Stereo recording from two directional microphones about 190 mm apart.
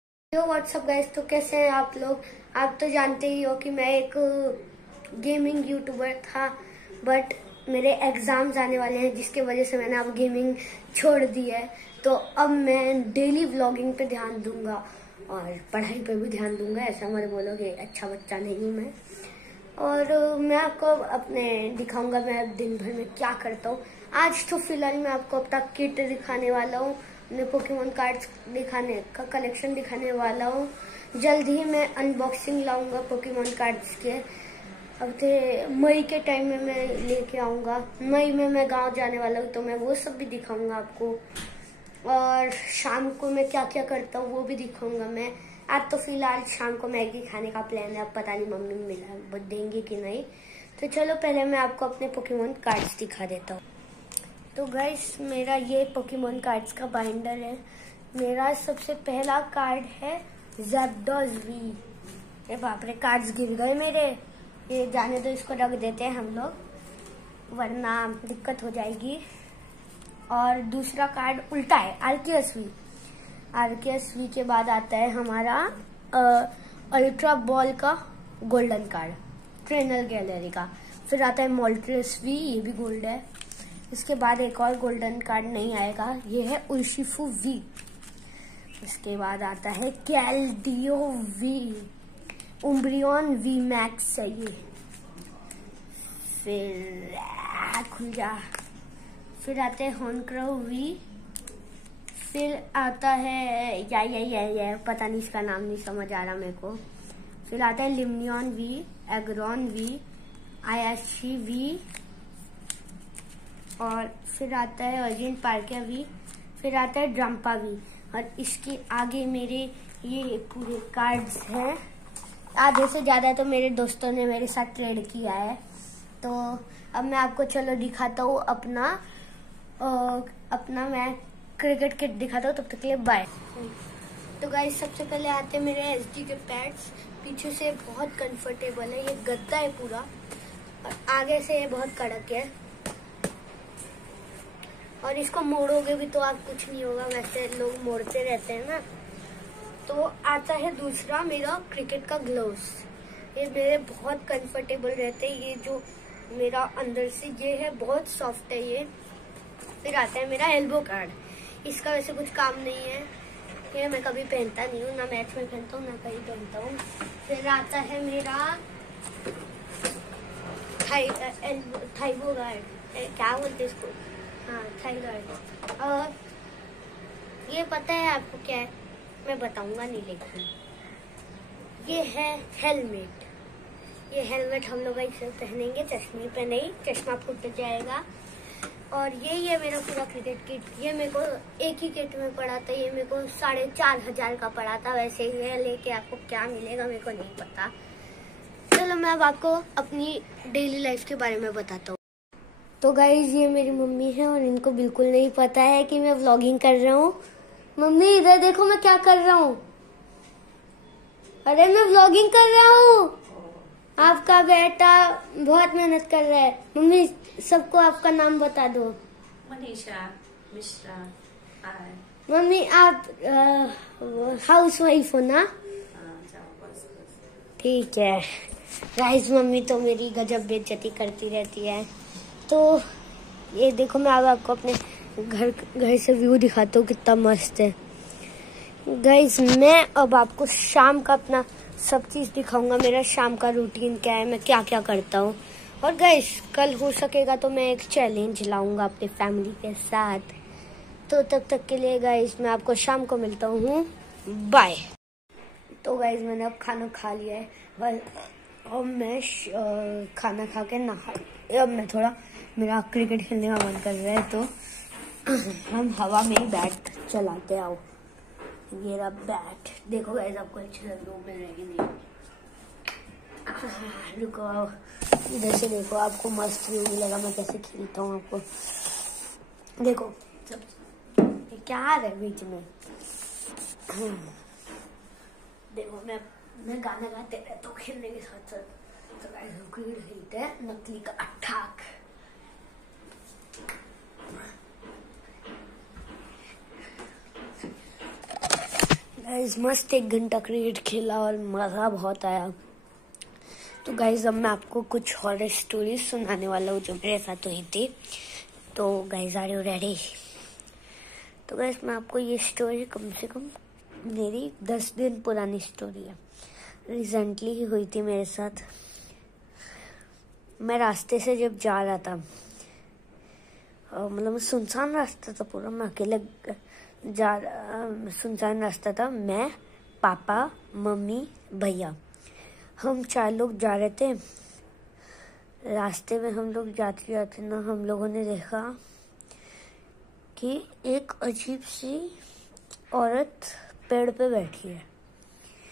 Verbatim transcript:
यो WhatsApp guys, तो कैसे हैं आप लोग। आप तो जानते ही हो कि मैं एक गेमिंग यूट्यूबर था, बट मेरे एग्जाम्स आने वाले हैं जिसके वजह से मैंने अब गेमिंग छोड़ दी है। तो अब मैं डेली व्लॉगिंग पे ध्यान दूंगा और पढ़ाई पे भी ध्यान दूंगा। ऐसा मत बोलोगे, अच्छा बच्चा नहीं हूँ मैं। और मैं आपको अपने दिखाऊंगा मैं दिन भर में क्या करता हूँ। आज तो फिलहाल मैं आपको अपना किट दिखाने वाला हूँ, अपने पोकेमोन कार्ड्स दिखाने का कलेक्शन दिखाने वाला हूँ। जल्द ही मैं अनबॉक्सिंग लाऊंगा पोकेमोन कार्ड्स के। अब थे मई के टाइम में मैं लेके आऊंगा। मई में मैं गांव जाने वाला हूँ, तो मैं वो सब भी दिखाऊंगा आपको। और शाम को मैं क्या क्या करता हूँ वो भी दिखाऊंगा मैं। आज तो फिलहाल शाम को मैगी खाने का प्लान है, अब पता नहीं मम्मी मिला देंगे कि नहीं। तो चलो पहले मैं आपको अपने पोकेमोन कार्ड्स दिखा देता हूँ। तो गाइस, मेरा ये पोकेमोन कार्ड्स का बाइंडर है। मेरा सबसे पहला कार्ड है ज़ैप्डोज़ वी। ये बाप रे, कार्ड्स गिर गए मेरे। ये जाने दो, इसको रख देते हैं हम लोग, वरना दिक्कत हो जाएगी। और दूसरा कार्ड उल्टा है, आर्कियस वी। आर्कियस वी के बाद आता है हमारा अल्ट्रा बॉल का गोल्डन कार्ड, ट्रेनर गैलरी का। फिर आता है मोल्ट्रेस वी, ये भी गोल्ड है। इसके बाद एक और गोल्डन कार्ड नहीं आएगा, ये है उर्शिफू वी। इसके बाद आता है कैलडियो वी, उम्ब्रियन वी मैक्स है ये। फिर खुल जा। फिर आते हैं होनक्रो वी। फिर आता है या या या या पता नहीं, इसका नाम नहीं समझ आ रहा मेरे को। फिर आता है लिमनियन वी, एग्रॉन वी, आयाशी वी। और फिर आता है अर्जेंट पार्किया वी। फिर आता है ड्रम्पा वी। और इसके आगे मेरे ये पूरे कार्ड्स हैं। आधे से ज्यादा तो मेरे दोस्तों ने मेरे साथ ट्रेड किया है। तो अब मैं आपको चलो दिखाता हूँ अपना आ, अपना मैं क्रिकेट किट दिखाता हूँ। तब तक के लिए बाय। तो गाइस, सबसे पहले आते हैं मेरे एसडी के पैड्स। पीछे से बहुत कंफर्टेबल है, ये गद्दा है पूरा, और आगे से ये बहुत कड़क है। और इसको मोड़ोगे भी तो आप कुछ नहीं होगा, वैसे लोग मोड़ते रहते हैं ना। तो आता है दूसरा मेरा क्रिकेट का ग्लव्स। ये मेरे बहुत कंफर्टेबल रहते हैं। ये जो मेरा अंदर से ये है बहुत सॉफ्ट है ये। फिर आता है मेरा एल्बो कार्ड। इसका वैसे कुछ काम नहीं है, ये मैं कभी पहनता नहीं हूँ, ना मैच में पहनता हूँ ना कहीं पहनता हूँ। फिर आता है मेरा थाई एल्बो थाइबो गार्ड, क्या बोलते इसको, हाँ थाई गार्ड। और ये पता है आपको क्या है, मैं बताऊंगा नहीं, लेकिन ये है हेलमेट। ये हेलमेट हम लोग ऐसे पहनेंगे, चश्मे पे नहीं, चश्मा फूट जाएगा। और ये ये मेरा पूरा क्रिकेट किट, ये मेरे को एक ही किट में पड़ा था, ये मेरे को साढ़े चार हजार का पड़ा था। वैसे ये लेके आपको क्या मिलेगा मेरे को नहीं पता। चलो मैं अब आपको अपनी डेली लाइफ के बारे में बताता हूँ। तो गाइज ये मेरी मम्मी है और इनको बिल्कुल नहीं पता है कि मैं व्लॉगिंग कर रहा हूँ। मम्मी इधर देखो मैं क्या कर रहा हूँ। अरे मैं व्लॉगिंग कर रहा हूँ। आपका बेटा बहुत मेहनत कर रहा है। मम्मी सबको आपका नाम बता दो। मनीषा मिश्रा। मम्मी आप हाउस वाइफ हो ना? ठीक है। गाइस मम्मी तो मेरी गजब बेइज्जती करती रहती है। तो ये देखो मैं अब आपको अपने घर घर से व्यू दिखाता हूँ, कितना मस्त है। गाइस मैं अब आपको शाम का अपना सब चीज दिखाऊंगा, मेरा शाम का रूटीन क्या है, मैं क्या क्या करता हूँ। और गाइस कल हो सकेगा तो मैं एक चैलेंज लाऊंगा अपनी फैमिली के साथ। तो तब तक के लिए गाइस मैं आपको शाम को मिलता हूँ, बाय। तो गाइस मैंने अब खाना खा लिया है और मैं खाना खा के नहा, अब मैं थोड़ा मेरा क्रिकेट खेलने का मन कर रहा है तो हम हवा में ही बैट चलाते आओ। ये रहा बैट, देखो गाइस आपको अच्छे लग रहा है कि नहीं। रुको आओ इधर से देखो, आपको मस्त व्यू मिलेगा मैं कैसे खेलता हूँ। आपको देखो क्या है बीच में, देखो मैं मैं गाना गाते रहता हूँ खेलने के साथ साथ। तो गाइस क्रिकेट खेलते हैं नकली का अटैक। गाइस मस्त एक घंटा क्रिकेट खेला और मजा बहुत आया। तो गाइस अब मैं आपको कुछ हॉरर स्टोरी सुनाने वाला हूँ जो मेरे साथ हुई थी। तो गाइस आर यू रेडी? तो गाइस मैं आपको ये स्टोरी कम से कम मेरी दस दिन पुरानी स्टोरी है, रिसेंटली ही हुई थी मेरे साथ। मैं रास्ते से जब जा रहा था, मतलब सुनसान रास्ता था पूरा, मैं अकेले जा सुनसान रास्ता था। मैं पापा मम्मी भैया हम चार लोग जा रहे थे। रास्ते में हम लोग जाते जाते ना हम लोगों ने देखा कि एक अजीब सी औरत पेड़ पे बैठी है।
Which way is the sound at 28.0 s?
5° right (ahead or behind).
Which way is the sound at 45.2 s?
15° right (ahead or behind).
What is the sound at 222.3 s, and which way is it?
Child singing, 50° left (ahead or behind).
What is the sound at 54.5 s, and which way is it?
A woman's voice, 10° right (ahead or behind).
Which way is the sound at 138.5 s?
20° left (ahead or behind).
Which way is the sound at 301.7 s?
10° right (ahead or behind).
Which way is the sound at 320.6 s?
Centre (ahead or behind).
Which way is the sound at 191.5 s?
10° left (ahead or behind).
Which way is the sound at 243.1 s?
15° right (ahead or behind).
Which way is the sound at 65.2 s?
Centre (ahead or behind).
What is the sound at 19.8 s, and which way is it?
A woman's voice, 15° right (ahead or behind).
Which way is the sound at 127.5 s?
10° right (ahead or behind).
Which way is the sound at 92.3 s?
15° right (ahead or behind).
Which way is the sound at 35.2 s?
10° right (ahead or behind).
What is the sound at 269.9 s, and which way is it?
A woman's voice, centre (ahead or behind).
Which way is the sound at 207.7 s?
45° left (ahead or behind).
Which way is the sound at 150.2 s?
10° left (ahead or behind).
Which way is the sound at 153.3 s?
15° left (ahead or behind).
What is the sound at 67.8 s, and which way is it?
A woman's voice, 5° right (ahead or behind).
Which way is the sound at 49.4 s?
10° right (ahead or behind).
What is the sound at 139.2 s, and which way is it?
Child singing, 20° left (ahead or behind).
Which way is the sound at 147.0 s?
10° left (ahead or behind).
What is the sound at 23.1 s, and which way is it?
A woman's voice, 10° right (ahead or behind).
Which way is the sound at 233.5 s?
10° right (ahead or behind).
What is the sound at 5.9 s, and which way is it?
A woman's voice, centre (ahead or behind).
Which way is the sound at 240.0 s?
15° right (ahead or behind).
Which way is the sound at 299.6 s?
10° right (ahead or behind).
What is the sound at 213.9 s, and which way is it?
Child singing, 45° left (ahead or behind).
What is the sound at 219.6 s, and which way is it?
A woman's voice, centre (ahead or behind).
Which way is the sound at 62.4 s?
10° right (ahead or behind).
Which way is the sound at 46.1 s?
15° right (ahead or behind).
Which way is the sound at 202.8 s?
50° left (ahead or behind).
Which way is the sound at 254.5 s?
5° right (ahead or behind).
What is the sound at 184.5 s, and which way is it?
A woman's voice, 10° left (ahead or behind).